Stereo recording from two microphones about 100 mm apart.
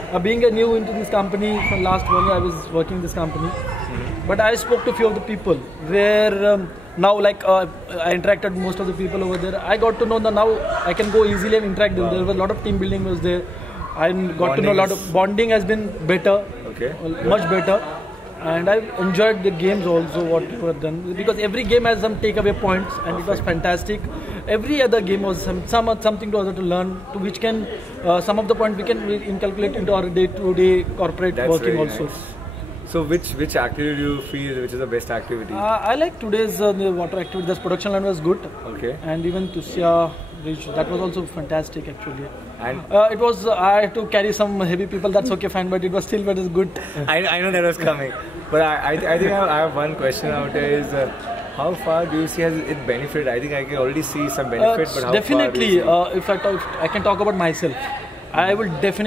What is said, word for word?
Uh, being a new into this company, for the last one year I was working in this company. Mm-hmm. But I spoke to a few of the people where um, now like uh, I interacted with most of the people over there. I got to know that now I can go easily and interact with them. There was a lot of team building was there. I got bonding to know a lot of bonding has been better, okay, much better. And I enjoyed the games also what we were done, because every game has some takeaway points and it was fantastic. Every other game was some, some something to other to learn, to which can uh, some of the points we can inculcate into our day-to-day corporate That's working also. Nice. So which which activity do you feel which is the best activity? Uh, I like today's uh, the water activity. This production line was good. Okay. And even Tusya, that was also fantastic actually. And uh, it was uh, I had to carry some heavy people. That's okay, fine. But it was still, but it's good. I I know that was coming. But I I, th I think I have, I have one question out here is. Uh, How far do you see has it benefited? I think I can already see some benefit, uh, but how definitely, far do you see? Uh, if I talk, I can talk about myself. I will definitely.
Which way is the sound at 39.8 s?
10° left (ahead or behind).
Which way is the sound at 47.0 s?
20° right (ahead or behind).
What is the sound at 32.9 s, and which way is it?
Speech, 20° right (ahead or behind).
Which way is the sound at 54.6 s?
10° left (ahead or behind).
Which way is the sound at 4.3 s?
10° left (ahead or behind).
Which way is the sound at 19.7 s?
10° left (ahead or behind).